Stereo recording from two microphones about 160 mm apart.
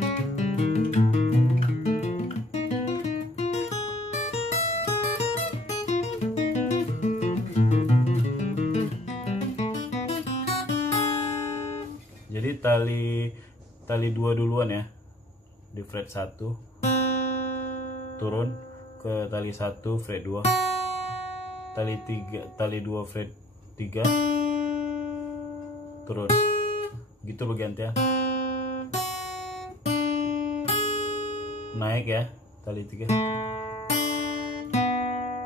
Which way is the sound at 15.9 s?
20° left (ahead or behind).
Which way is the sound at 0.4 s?
45° left (ahead or behind).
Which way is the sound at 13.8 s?
15° left (ahead or behind).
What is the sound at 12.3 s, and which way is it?
Mantra, 15° left (ahead or behind).